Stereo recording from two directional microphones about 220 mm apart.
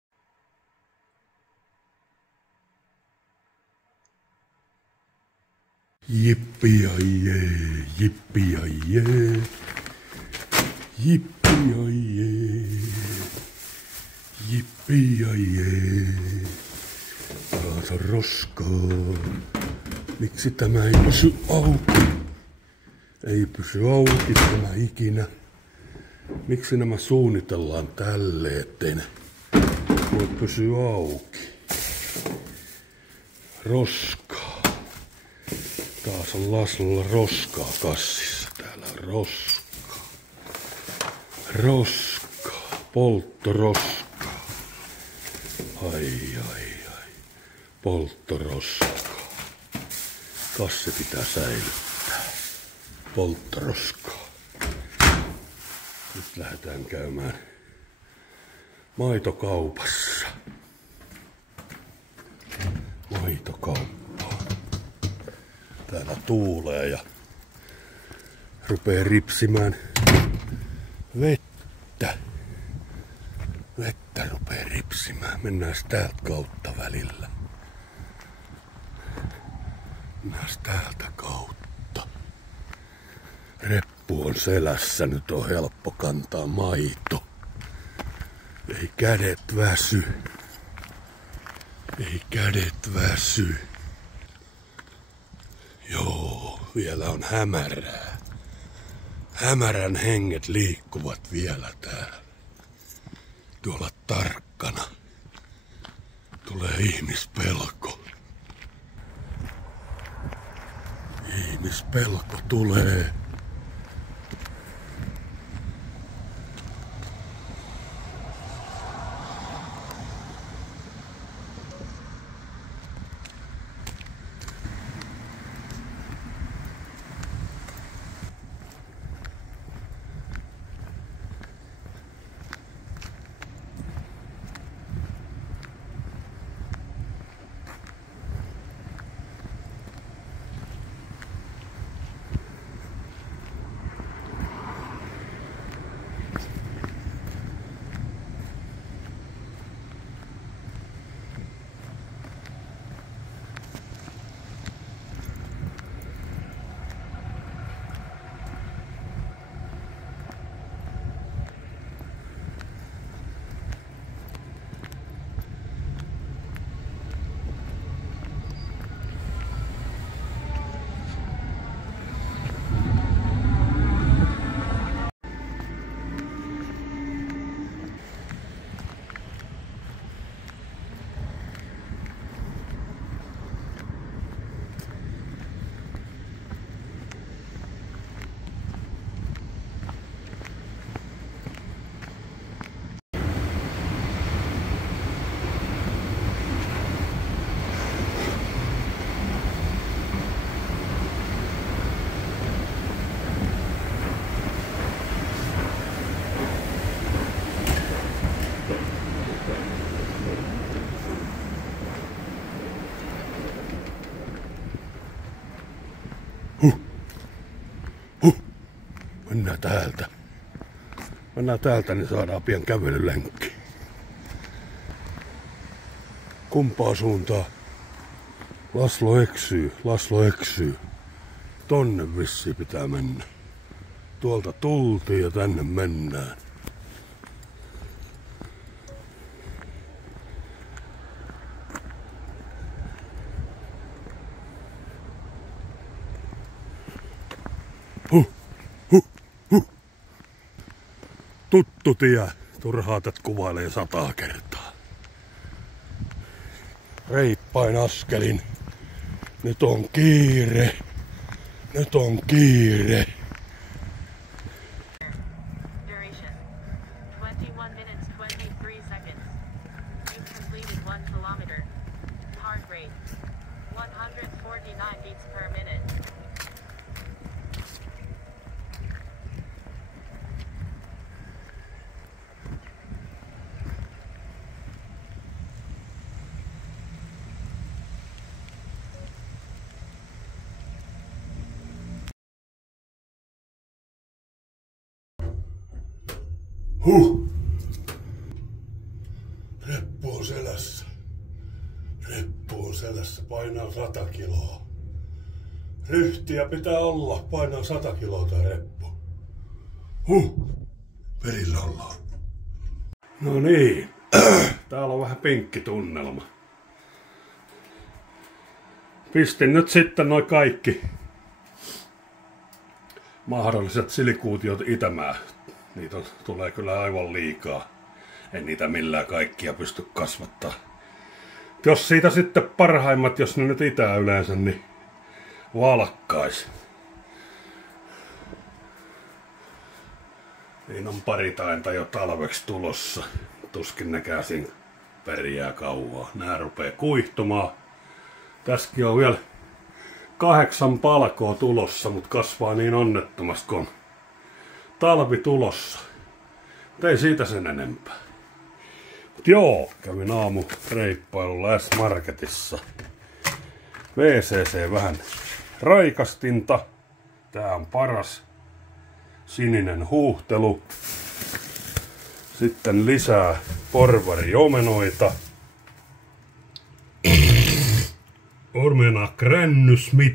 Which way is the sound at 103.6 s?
5° right (ahead or behind).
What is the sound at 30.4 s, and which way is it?
Speech, 15° right (ahead or behind).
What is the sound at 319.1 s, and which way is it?
Speech, 5° right (ahead or behind).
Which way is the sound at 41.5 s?
10° right (ahead or behind).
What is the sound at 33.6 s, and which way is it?
Door, 5° right (ahead or behind).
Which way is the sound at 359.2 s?
10° right (ahead or behind).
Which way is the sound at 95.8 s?
Centre (ahead or behind).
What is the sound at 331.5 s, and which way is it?
Speech, centre (ahead or behind).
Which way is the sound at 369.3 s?
Centre (ahead or behind).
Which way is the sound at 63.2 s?
10° right (ahead or behind).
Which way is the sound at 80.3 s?
10° right (ahead or behind).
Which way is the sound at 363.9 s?
5° right (ahead or behind).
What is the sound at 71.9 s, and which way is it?
Speech, 5° right (ahead or behind).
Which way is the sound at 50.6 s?
10° right (ahead or behind).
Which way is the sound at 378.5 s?
5° right (ahead or behind).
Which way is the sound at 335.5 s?
Centre (ahead or behind).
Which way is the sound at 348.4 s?
10° right (ahead or behind).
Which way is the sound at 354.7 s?
5° right (ahead or behind).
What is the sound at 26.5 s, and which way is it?
Speech, 5° right (ahead or behind).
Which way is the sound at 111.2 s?
25° right (ahead or behind).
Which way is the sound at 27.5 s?
20° right (ahead or behind).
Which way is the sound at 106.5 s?
Centre (ahead or behind).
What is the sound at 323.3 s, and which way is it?
Speech, 5° right (ahead or behind).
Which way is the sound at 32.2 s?
30° right (ahead or behind).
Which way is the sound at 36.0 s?
10° right (ahead or behind).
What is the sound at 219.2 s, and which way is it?
Speech, 5° right (ahead or behind).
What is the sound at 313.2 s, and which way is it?
Speech, 5° right (ahead or behind).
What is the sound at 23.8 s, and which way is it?
Speech, 15° right (ahead or behind).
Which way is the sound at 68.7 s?
15° right (ahead or behind).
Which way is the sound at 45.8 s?
10° right (ahead or behind).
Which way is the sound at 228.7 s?
5° right (ahead or behind).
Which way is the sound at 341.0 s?
Centre (ahead or behind).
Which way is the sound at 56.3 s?
10° right (ahead or behind).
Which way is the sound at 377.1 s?
Centre (ahead or behind).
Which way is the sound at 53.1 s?
25° right (ahead or behind).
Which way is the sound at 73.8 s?
10° right (ahead or behind).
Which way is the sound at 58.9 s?
5° right (ahead or behind).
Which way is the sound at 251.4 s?
5° right (ahead or behind).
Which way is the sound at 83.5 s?
5° right (ahead or behind).